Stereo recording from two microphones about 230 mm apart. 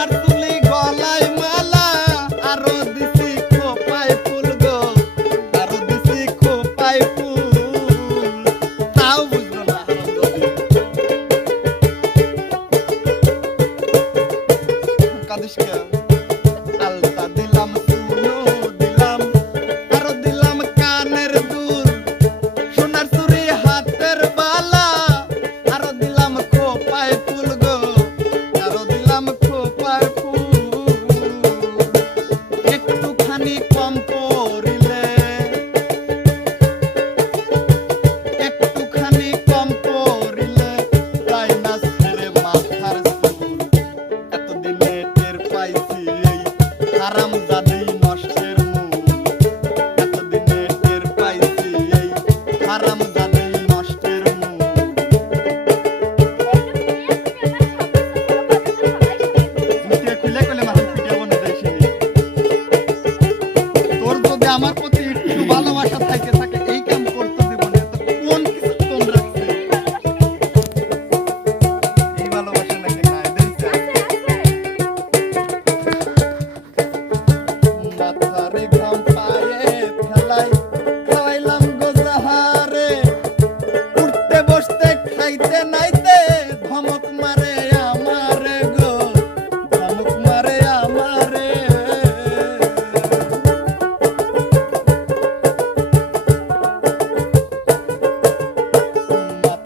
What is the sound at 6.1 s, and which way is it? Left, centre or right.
Music, centre.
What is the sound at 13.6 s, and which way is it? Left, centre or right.
Music, left.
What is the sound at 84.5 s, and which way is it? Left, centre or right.
Music, centre.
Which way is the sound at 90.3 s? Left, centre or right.
Left.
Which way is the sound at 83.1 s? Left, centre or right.
Left.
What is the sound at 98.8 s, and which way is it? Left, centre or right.
Music, left.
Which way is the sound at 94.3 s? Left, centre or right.
Left.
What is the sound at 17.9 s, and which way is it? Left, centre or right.
Music, left.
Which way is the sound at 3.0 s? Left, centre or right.
Left.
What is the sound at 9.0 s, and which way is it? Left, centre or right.
Music, centre.